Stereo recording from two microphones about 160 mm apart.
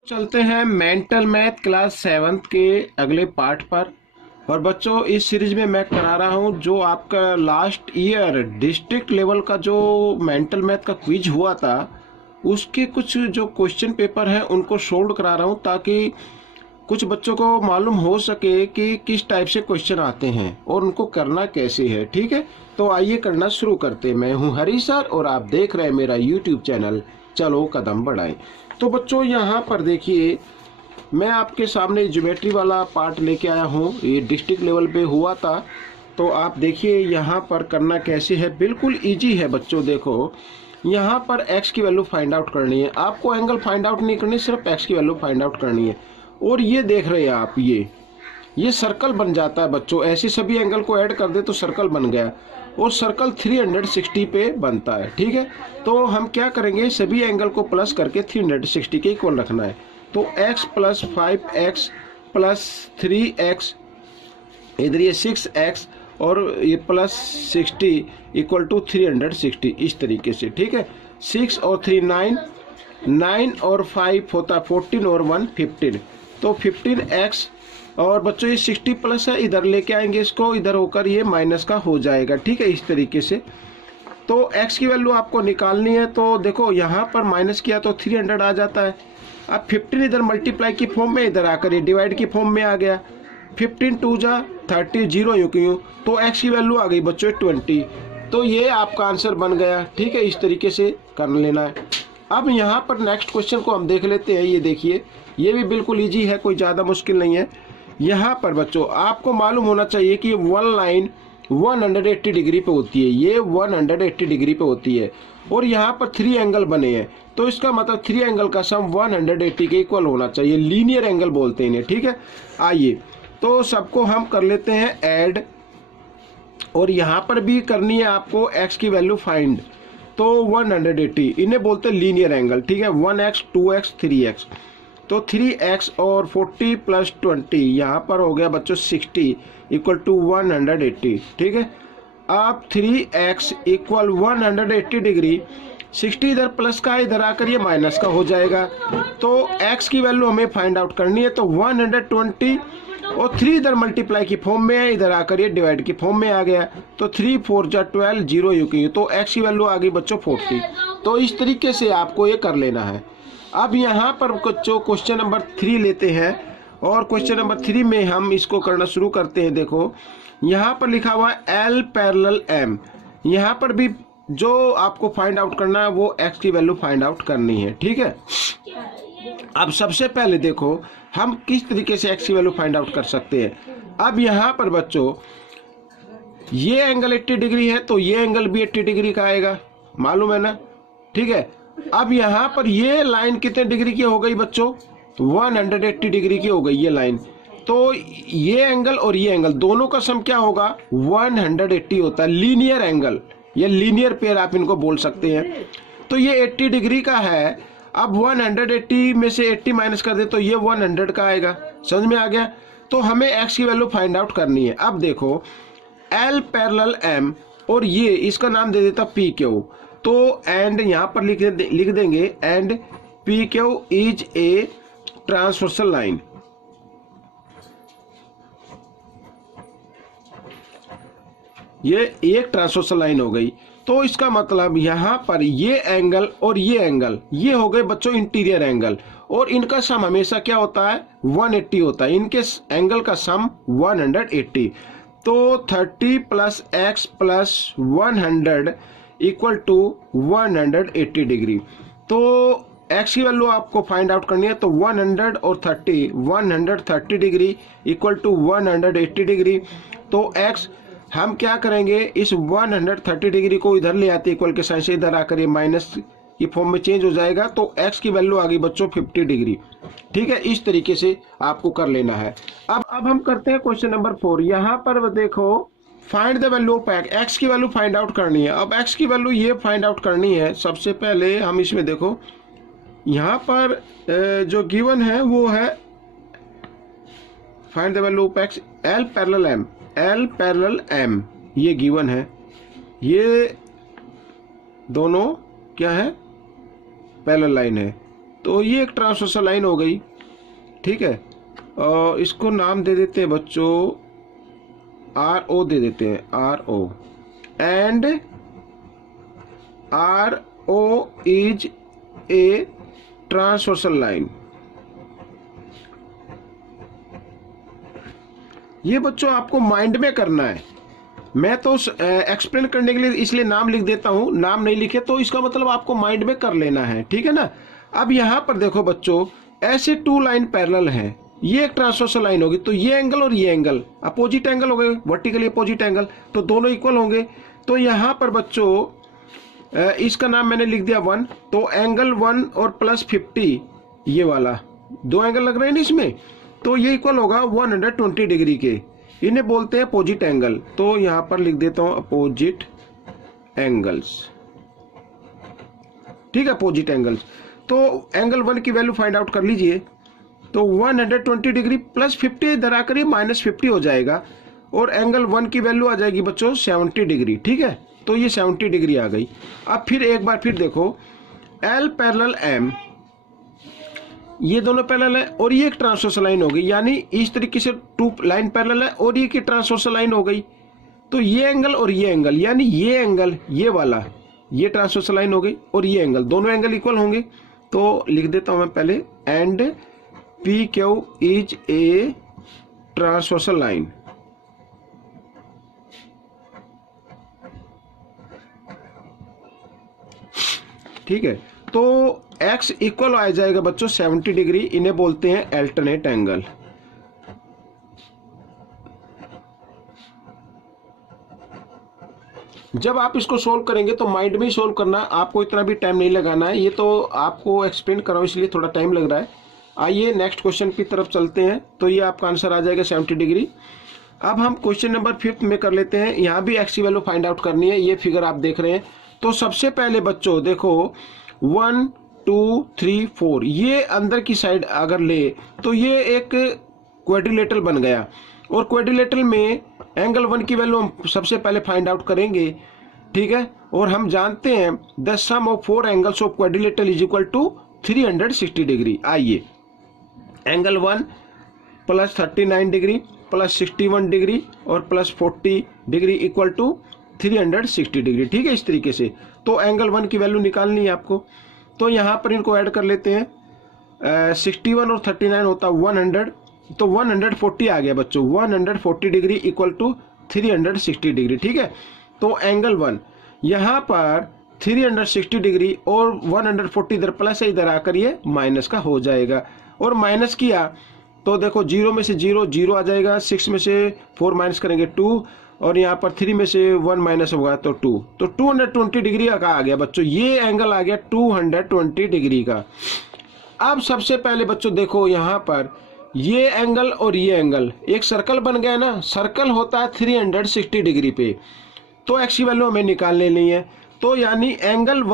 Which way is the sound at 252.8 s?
50° left (ahead or behind).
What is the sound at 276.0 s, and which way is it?
Speech, 55° left (ahead or behind).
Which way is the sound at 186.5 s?
50° left (ahead or behind).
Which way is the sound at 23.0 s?
45° left (ahead or behind).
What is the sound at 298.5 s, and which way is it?
Speech, 55° left (ahead or behind).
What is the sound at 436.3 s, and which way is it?
Speech, 50° left (ahead or behind).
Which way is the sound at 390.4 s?
60° left (ahead or behind).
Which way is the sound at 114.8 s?
35° left (ahead or behind).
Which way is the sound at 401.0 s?
55° left (ahead or behind).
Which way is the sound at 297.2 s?
50° left (ahead or behind).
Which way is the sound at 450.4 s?
60° left (ahead or behind).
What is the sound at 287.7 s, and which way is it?
Speech, 55° left (ahead or behind).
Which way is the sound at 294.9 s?
55° left (ahead or behind).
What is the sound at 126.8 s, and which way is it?
Speech, 55° left (ahead or behind).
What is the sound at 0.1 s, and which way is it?
Speech, 50° left (ahead or behind).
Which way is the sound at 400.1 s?
50° left (ahead or behind).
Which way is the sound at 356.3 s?
60° left (ahead or behind).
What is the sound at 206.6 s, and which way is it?
A man's voice, 50° left (ahead or behind).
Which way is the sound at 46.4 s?
45° left (ahead or behind).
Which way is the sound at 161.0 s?
30° left (ahead or behind).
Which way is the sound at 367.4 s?
55° left (ahead or behind).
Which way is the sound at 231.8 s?
55° left (ahead or behind).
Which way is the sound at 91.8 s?
55° left (ahead or behind).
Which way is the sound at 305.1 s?
55° left (ahead or behind).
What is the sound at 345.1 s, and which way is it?
Speech, 60° left (ahead or behind).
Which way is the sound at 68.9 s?
50° left (ahead or behind).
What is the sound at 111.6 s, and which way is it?
Speech, 35° left (ahead or behind).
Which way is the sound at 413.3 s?
30° left (ahead or behind).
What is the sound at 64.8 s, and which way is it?
Speech, 55° left (ahead or behind).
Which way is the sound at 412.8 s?
40° left (ahead or behind).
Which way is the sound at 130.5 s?
50° left (ahead or behind).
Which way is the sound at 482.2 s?
55° left (ahead or behind).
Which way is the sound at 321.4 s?
60° left (ahead or behind).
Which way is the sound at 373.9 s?
60° left (ahead or behind).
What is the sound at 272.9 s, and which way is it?
Speech, 50° left (ahead or behind).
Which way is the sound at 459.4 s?
60° left (ahead or behind).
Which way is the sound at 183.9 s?
55° left (ahead or behind).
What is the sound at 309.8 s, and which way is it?
Speech, 60° left (ahead or behind).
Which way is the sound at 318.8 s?
65° left (ahead or behind).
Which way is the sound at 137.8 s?
55° left (ahead or behind).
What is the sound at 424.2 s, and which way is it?
Speech, 55° left (ahead or behind).